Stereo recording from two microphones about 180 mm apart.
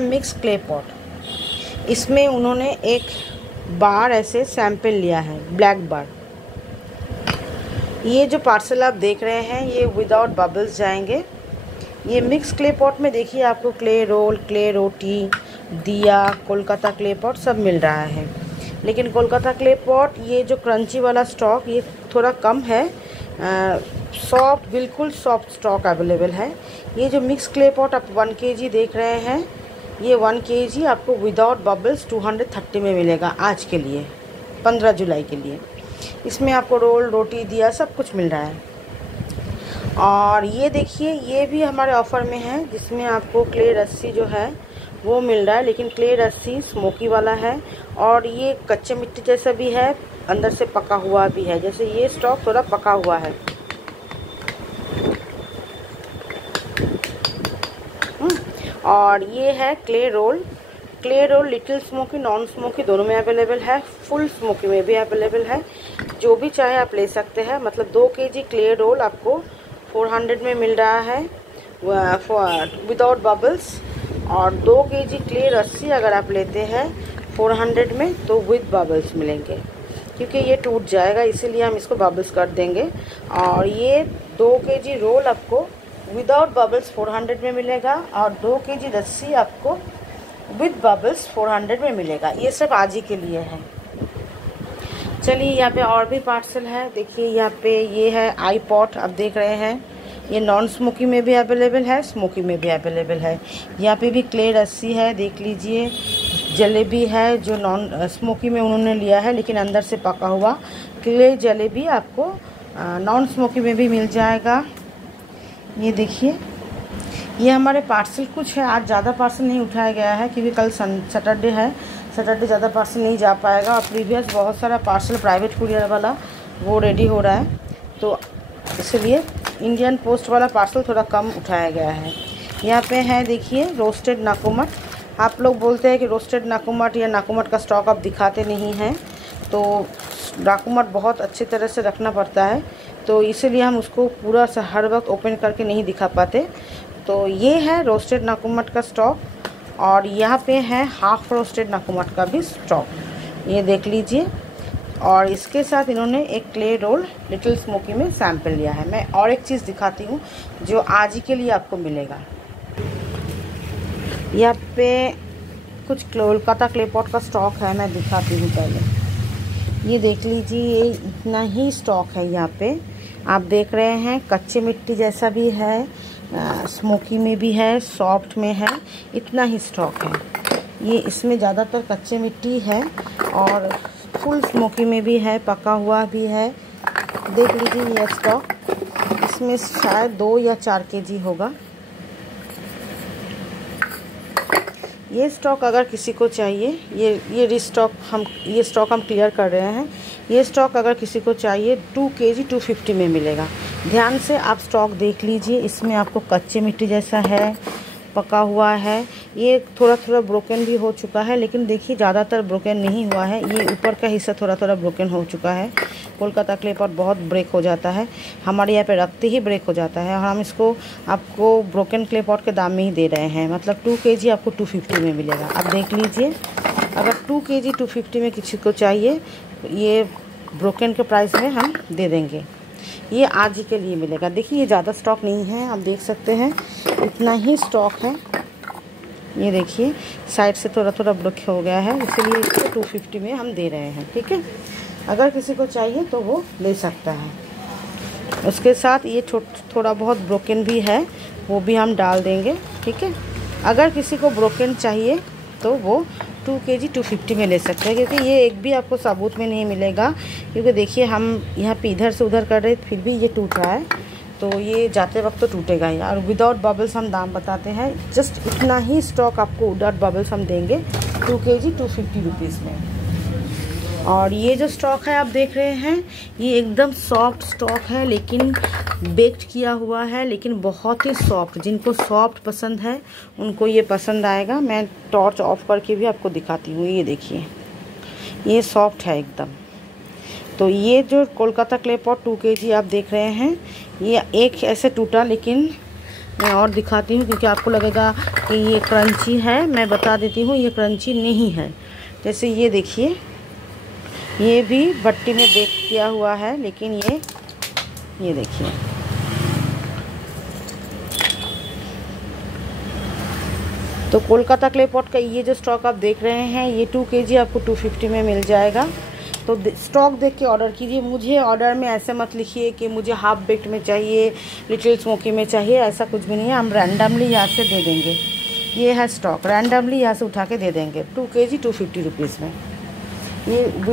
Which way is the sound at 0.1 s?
Centre (ahead or behind).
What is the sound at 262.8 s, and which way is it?
Speech, 20° right (ahead or behind).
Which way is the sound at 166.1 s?
10° right (ahead or behind).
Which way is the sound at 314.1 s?
5° right (ahead or behind).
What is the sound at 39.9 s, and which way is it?
Speech, centre (ahead or behind).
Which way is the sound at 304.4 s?
5° right (ahead or behind).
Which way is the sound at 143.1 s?
Centre (ahead or behind).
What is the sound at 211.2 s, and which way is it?
A woman's voice, 5° right (ahead or behind).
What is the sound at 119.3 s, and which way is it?
Speech, 10° right (ahead or behind).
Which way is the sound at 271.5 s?
25° right (ahead or behind).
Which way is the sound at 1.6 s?
Centre (ahead or behind).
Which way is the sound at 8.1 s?
Centre (ahead or behind).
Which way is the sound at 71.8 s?
Centre (ahead or behind).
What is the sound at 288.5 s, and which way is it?
Speech, 5° left (ahead or behind).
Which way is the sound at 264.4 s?
5° right (ahead or behind).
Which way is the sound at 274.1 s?
10° right (ahead or behind).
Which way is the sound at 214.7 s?
5° right (ahead or behind).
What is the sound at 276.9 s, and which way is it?
Speech, 15° left (ahead or behind).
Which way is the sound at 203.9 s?
10° left (ahead or behind).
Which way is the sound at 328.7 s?
Centre (ahead or behind).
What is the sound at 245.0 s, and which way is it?
A woman's voice, 20° right (ahead or behind).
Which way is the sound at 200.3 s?
Centre (ahead or behind).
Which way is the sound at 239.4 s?
5° right (ahead or behind).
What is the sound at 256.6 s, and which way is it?
Speech, centre (ahead or behind).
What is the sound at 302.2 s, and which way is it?
Speech, 5° right (ahead or behind).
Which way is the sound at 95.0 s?
5° right (ahead or behind).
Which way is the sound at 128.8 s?
5° right (ahead or behind).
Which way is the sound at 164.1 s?
5° left (ahead or behind).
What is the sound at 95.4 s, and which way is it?
A woman's voice, 10° right (ahead or behind).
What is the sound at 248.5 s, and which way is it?
Speech, 5° right (ahead or behind).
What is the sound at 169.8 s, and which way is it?
Speech, 25° right (ahead or behind).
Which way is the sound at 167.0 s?
15° right (ahead or behind).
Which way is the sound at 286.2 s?
5° left (ahead or behind).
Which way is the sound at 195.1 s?
10° right (ahead or behind).